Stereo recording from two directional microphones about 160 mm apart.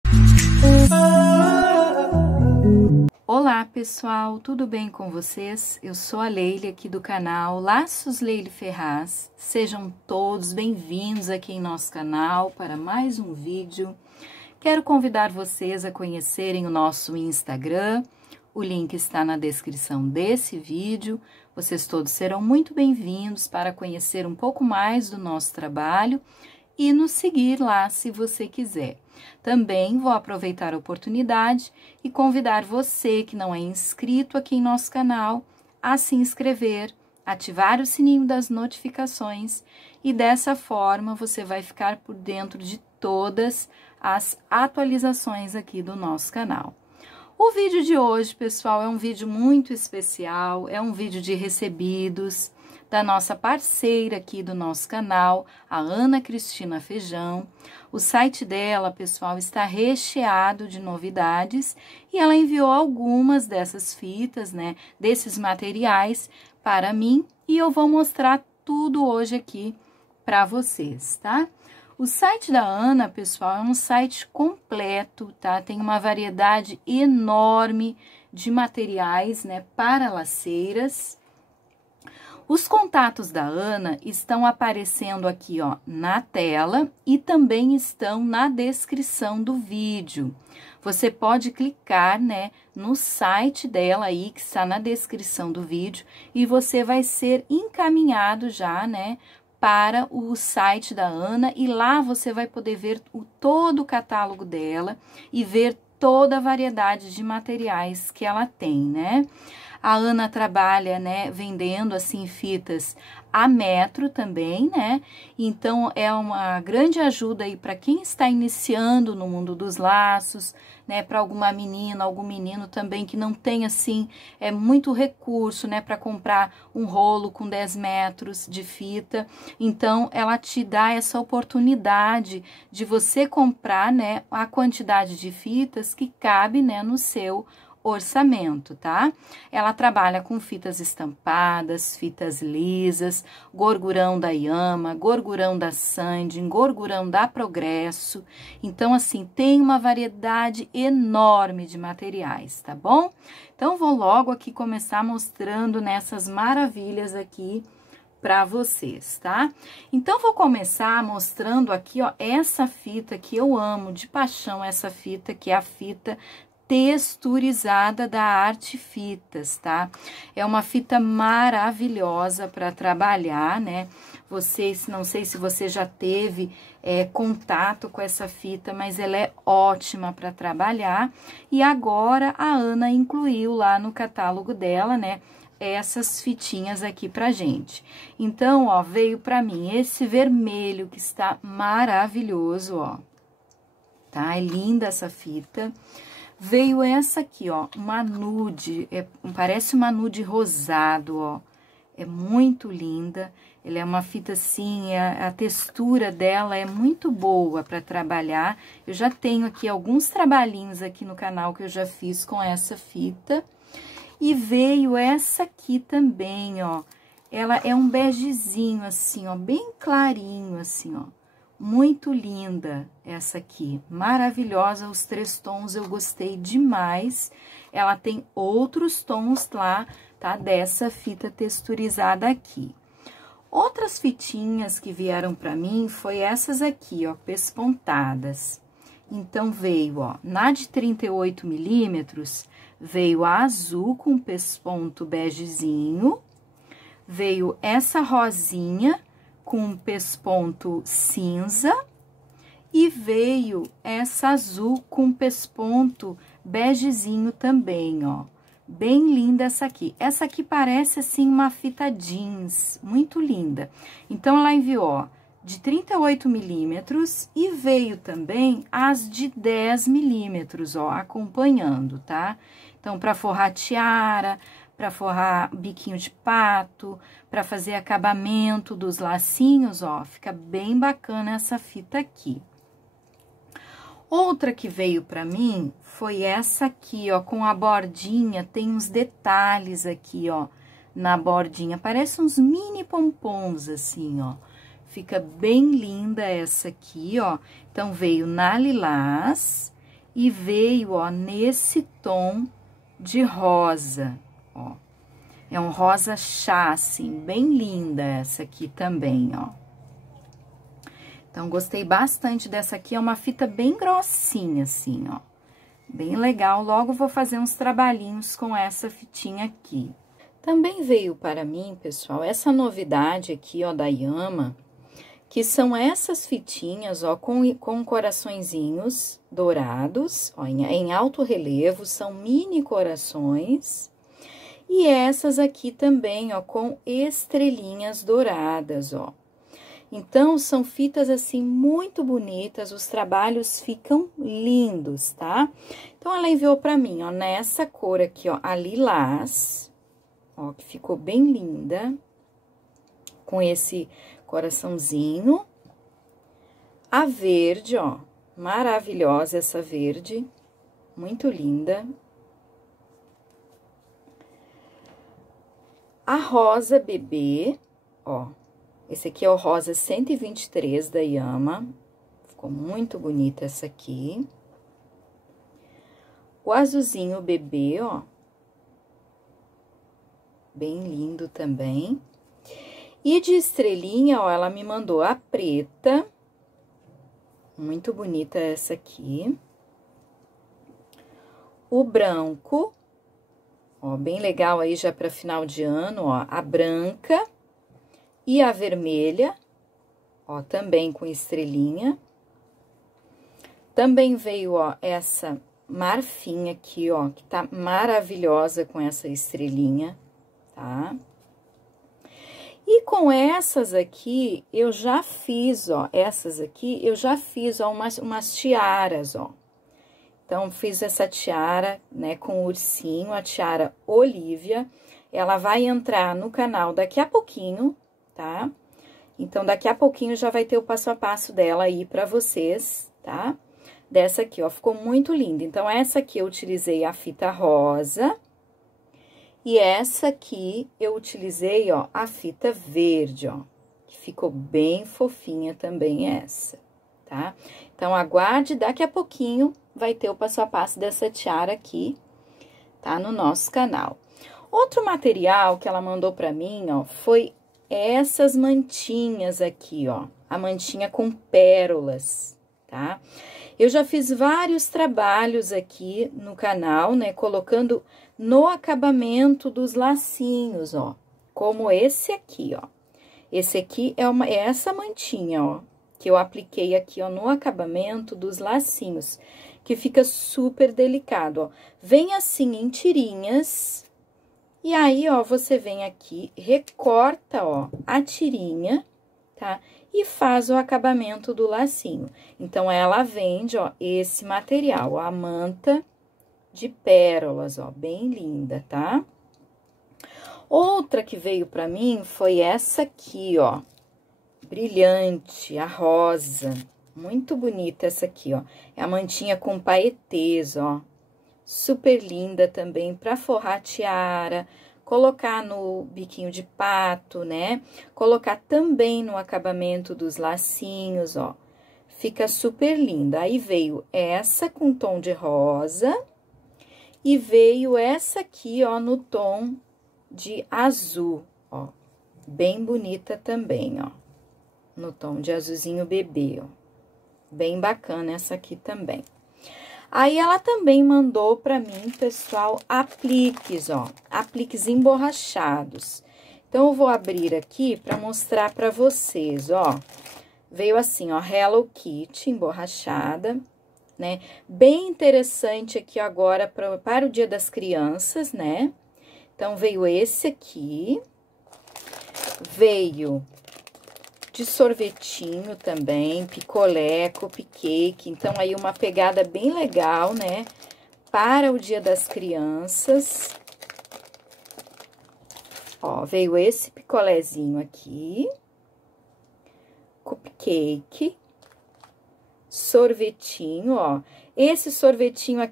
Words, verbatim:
Olá pessoal, tudo bem com vocês? Eu sou a Leile aqui do canal Laços Leile Ferraz. Sejam todos bem-vindos aqui em nosso canal para mais um vídeo. Quero convidar vocês a conhecerem o nosso Instagram. O link está na descrição desse vídeo. Vocês todos serão muito bem-vindos para conhecer um pouco mais do nosso trabalho e nos seguir lá se você quiser. Também vou aproveitar a oportunidade e convidar você que não é inscrito aqui em nosso canal a se inscrever, ativar o sininho das notificações e dessa forma você vai ficar por dentro de todas as atualizações aqui do nosso canal. O vídeo de hoje, pessoal, é um vídeo muito especial, é um vídeo de recebidos da nossa parceira aqui do nosso canal, a Ana Cristina Feijão. O site dela, pessoal, está recheado de novidades e ela enviou algumas dessas fitas, né, desses materiais para mim e eu vou mostrar tudo hoje aqui para vocês, tá? O site da Ana, pessoal, é um site completo, tá? Tem uma variedade enorme de materiais, né, para laceiras. Os contatos da Ana estão aparecendo aqui, ó, na tela e também estão na descrição do vídeo. Você pode clicar, né, no site dela aí, que está na descrição do vídeo, e você vai ser encaminhado já, né, para o site da Ana, e lá você vai poder ver o, todo o catálogo dela e ver toda a variedade de materiais que ela tem, né? A Ana trabalha, né, vendendo, assim, fitas a metro também, né? Então, é uma grande ajuda aí para quem está iniciando no mundo dos laços, né? Para alguma menina, algum menino também que não tem, assim, é muito recurso, né? Para comprar um rolo com dez metros de fita. Então, ela te dá essa oportunidade de você comprar, né, a quantidade de fitas que cabe, né, no seu orçamento, tá? Ela trabalha com fitas estampadas, fitas lisas, gorgurão da Yama, gorgurão da Sanding, gorgurão da Progresso. Então, assim, tem uma variedade enorme de materiais, tá bom? Então, vou logo aqui começar mostrando nessas maravilhas aqui para vocês, tá? Então, vou começar mostrando aqui, ó, essa fita que eu amo de paixão, essa fita que é a fita texturizada da Arte Fitas, tá? É uma fita maravilhosa para trabalhar, né? Vocês, não sei se você já teve é, contato com essa fita, mas ela é ótima para trabalhar. E agora a Ana incluiu lá no catálogo dela, né? Essas fitinhas aqui pra gente. Então, ó, veio pra mim esse vermelho que está maravilhoso, ó. Tá? É linda essa fita. Veio essa aqui, ó, uma nude, é, parece uma nude rosado, ó. É muito linda. Ela é uma fita assim, a, a textura dela é muito boa para trabalhar. Eu já tenho aqui alguns trabalhinhos aqui no canal que eu já fiz com essa fita. E veio essa aqui também, ó. Ela é um begezinho assim, ó, bem clarinho assim, ó. Muito linda essa aqui, maravilhosa, os três tons eu gostei demais. Ela tem outros tons lá, tá? Dessa fita texturizada aqui. Outras fitinhas que vieram pra mim foi essas aqui, ó, pespontadas. Então, veio, ó, na de trinta e oito milímetros, veio a azul com pesponto begezinho, veio essa rosinha com pesponto cinza e veio essa azul com pesponto begezinho também, ó. Bem linda essa aqui. Essa aqui parece, assim, uma fita jeans, muito linda. Então, ela enviou, ó, de trinta e oito milímetros e veio também as de dez milímetros, ó, acompanhando, tá? Então, para forrar tiara, para forrar biquinho de pato, para fazer acabamento dos lacinhos, ó, fica bem bacana essa fita aqui. Outra que veio para mim foi essa aqui, ó, com a bordinha, tem uns detalhes aqui, ó, na bordinha, parece uns mini pompons, assim, ó. Fica bem linda essa aqui, ó. Então, veio na lilás e veio, ó, nesse tom de rosa, ó. É um rosa chá, assim, bem linda essa aqui também, ó. Então, gostei bastante dessa aqui, é uma fita bem grossinha, assim, ó. Bem legal, logo vou fazer uns trabalhinhos com essa fitinha aqui. Também veio para mim, pessoal, essa novidade aqui, ó, da Yama, que são essas fitinhas, ó, com, com coraçõezinhos dourados, ó, em, em alto relevo, são mini corações. E essas aqui também, ó, com estrelinhas douradas, ó. Então, são fitas, assim, muito bonitas, os trabalhos ficam lindos, tá? Então, ela enviou pra mim, ó, nessa cor aqui, ó, a lilás, ó, que ficou bem linda, com esse coraçãozinho. A verde, ó, maravilhosa essa verde, muito linda. A rosa bebê, ó, esse aqui é o rosa cento e vinte e três da Yama, ficou muito bonita essa aqui. O azulzinho bebê, ó, bem lindo também. E de estrelinha, ó, ela me mandou a preta, muito bonita essa aqui. O branco, ó, bem legal aí já para final de ano, ó, a branca e a vermelha, ó, também com estrelinha. Também veio, ó, essa marfim aqui, ó, que tá maravilhosa com essa estrelinha, tá? E com essas aqui, eu já fiz, ó, essas aqui, eu já fiz, ó, umas, umas tiaras, ó. Então, fiz essa tiara, né, com o ursinho, a tiara Olivia. Ela vai entrar no canal daqui a pouquinho, tá? Então, daqui a pouquinho já vai ter o passo a passo dela aí pra vocês, tá? Dessa aqui, ó, ficou muito linda. Então, essa aqui eu utilizei a fita rosa. E essa aqui eu utilizei, ó, a fita verde, ó. Que ficou bem fofinha também essa, tá? Então, aguarde, daqui a pouquinho vai ter o passo a passo dessa tiara aqui, tá? No nosso canal. Outro material que ela mandou pra mim, ó, foi essas mantinhas aqui, ó. A mantinha com pérolas, tá? Eu já fiz vários trabalhos aqui no canal, né? Colocando no acabamento dos lacinhos, ó. Como esse aqui, ó. Esse aqui é, uma, é essa mantinha, ó. Que eu apliquei aqui, ó, no acabamento dos lacinhos. Que fica super delicado, ó. Vem assim em tirinhas. E aí, ó, você vem aqui, recorta, ó, a tirinha, tá? E faz o acabamento do lacinho. Então, ela vende, ó, esse material, ó, a manta de pérolas, ó, bem linda, tá? Outra que veio pra mim foi essa aqui, ó, brilhante, a rosa. Muito bonita essa aqui, ó. É a mantinha com paetês, ó. Super linda também pra forrar tiara, colocar no biquinho de pato, né? Colocar também no acabamento dos lacinhos, ó. Fica super linda. Aí veio essa com tom de rosa e veio essa aqui, ó, no tom de azul, ó. Bem bonita também, ó. No tom de azulzinho bebê, ó. Bem bacana essa aqui também. Aí, ela também mandou pra mim, pessoal, apliques, ó. Apliques emborrachados. Então, eu vou abrir aqui pra mostrar pra vocês, ó. Veio assim, ó, Hello Kitty emborrachada, né? Bem interessante aqui agora pra, para o Dia das Crianças, né? Então, veio esse aqui. Veio de sorvetinho também, picolé, cupcake. Então, aí uma pegada bem legal, né? Para o Dia das Crianças. Ó, veio esse picolézinho aqui. Cupcake. Sorvetinho, ó. Esse sorvetinho aqui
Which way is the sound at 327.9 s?
5° right (ahead or behind).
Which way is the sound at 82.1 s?
5° left (ahead or behind).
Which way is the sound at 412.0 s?
5° right (ahead or behind).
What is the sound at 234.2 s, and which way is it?
A woman's voice, 15° right (ahead or behind).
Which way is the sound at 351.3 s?
10° right (ahead or behind).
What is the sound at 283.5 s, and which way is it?
Speech, centre (ahead or behind).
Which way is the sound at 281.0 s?
10° right (ahead or behind).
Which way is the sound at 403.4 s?
Centre (ahead or behind).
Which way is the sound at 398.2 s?
5° right (ahead or behind).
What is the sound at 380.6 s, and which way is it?
Speech, 10° right (ahead or behind).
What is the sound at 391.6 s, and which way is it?
Speech, 5° right (ahead or behind).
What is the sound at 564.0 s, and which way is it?
Crumpling, 25° left (ahead or behind).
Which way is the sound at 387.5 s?
10° right (ahead or behind).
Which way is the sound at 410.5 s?
5° right (ahead or behind).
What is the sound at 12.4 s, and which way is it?
Speech, 25° left (ahead or behind).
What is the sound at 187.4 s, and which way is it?
A woman's voice, 5° right (ahead or behind).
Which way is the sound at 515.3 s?
5° right (ahead or behind).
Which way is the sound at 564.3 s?
Centre (ahead or behind).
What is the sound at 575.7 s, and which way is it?
Speech, 10° right (ahead or behind).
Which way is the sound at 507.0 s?
10° right (ahead or behind).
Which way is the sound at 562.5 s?
Centre (ahead or behind).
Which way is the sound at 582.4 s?
10° right (ahead or behind).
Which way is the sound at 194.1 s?
15° right (ahead or behind).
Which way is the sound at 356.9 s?
Centre (ahead or behind).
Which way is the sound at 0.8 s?
Centre (ahead or behind).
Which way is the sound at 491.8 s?
5° right (ahead or behind).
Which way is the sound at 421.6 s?
10° right (ahead or behind).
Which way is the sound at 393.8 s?
5° right (ahead or behind).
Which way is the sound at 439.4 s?
Centre (ahead or behind).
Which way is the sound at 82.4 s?
5° right (ahead or behind).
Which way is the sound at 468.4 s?
5° right (ahead or behind).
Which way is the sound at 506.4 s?
10° left (ahead or behind).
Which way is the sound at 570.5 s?
20° left (ahead or behind).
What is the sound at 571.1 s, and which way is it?
Speech, centre (ahead or behind).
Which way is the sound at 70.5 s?
15° left (ahead or behind).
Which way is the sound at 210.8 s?
10° right (ahead or behind).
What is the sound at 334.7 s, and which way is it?
A woman's voice, centre (ahead or behind).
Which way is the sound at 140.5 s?
5° right (ahead or behind).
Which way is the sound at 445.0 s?
10° right (ahead or behind).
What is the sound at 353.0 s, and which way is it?
Speech, 10° right (ahead or behind).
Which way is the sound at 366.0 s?
Centre (ahead or behind).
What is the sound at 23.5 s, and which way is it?
A woman's voice, 10° right (ahead or behind).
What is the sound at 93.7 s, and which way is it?
A woman's voice, 5° right (ahead or behind).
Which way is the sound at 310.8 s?
10° right (ahead or behind).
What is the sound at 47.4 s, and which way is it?
A woman's voice, centre (ahead or behind).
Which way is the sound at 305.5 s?
10° right (ahead or behind).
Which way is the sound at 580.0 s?
10° right (ahead or behind).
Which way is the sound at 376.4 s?
5° right (ahead or behind).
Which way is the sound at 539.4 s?
5° right (ahead or behind).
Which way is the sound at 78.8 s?
10° left (ahead or behind).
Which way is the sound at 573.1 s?
15° left (ahead or behind).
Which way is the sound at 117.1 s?
5° right (ahead or behind).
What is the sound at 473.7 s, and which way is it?
Speech, 5° right (ahead or behind).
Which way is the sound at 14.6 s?
15° right (ahead or behind).